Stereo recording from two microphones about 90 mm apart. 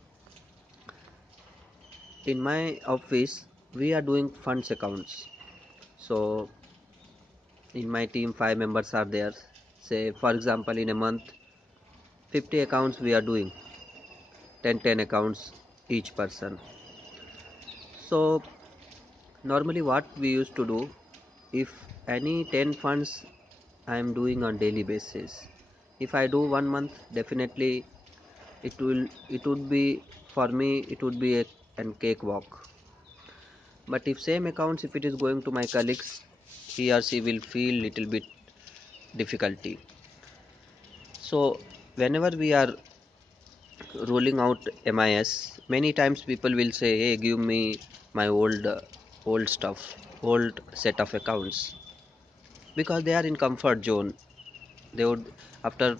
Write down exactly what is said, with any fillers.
In my office we are doing funds accounts. So in my team five members are there. Say for example in a month fifty accounts we are doing, ten ten accounts each person. So normally what we used to do, if any ten funds I am doing on daily basis, if I do one month, definitely it will it would be for me it would be a and cakewalk. But if same accounts, if it is going to my colleagues, he or she will feel little bit difficulty. So whenever we are rolling out M I S, many times people will say, hey, give me my old uh, old stuff, old set of accounts, because they are in comfort zone. They would, after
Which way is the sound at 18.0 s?
15° right (ahead or behind).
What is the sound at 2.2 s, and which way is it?
Speech, 15° right (ahead or behind).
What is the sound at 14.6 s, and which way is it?
Speech, 15° right (ahead or behind).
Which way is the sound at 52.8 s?
15° right (ahead or behind).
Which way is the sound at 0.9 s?
10° right (ahead or behind).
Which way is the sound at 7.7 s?
15° right (ahead or behind).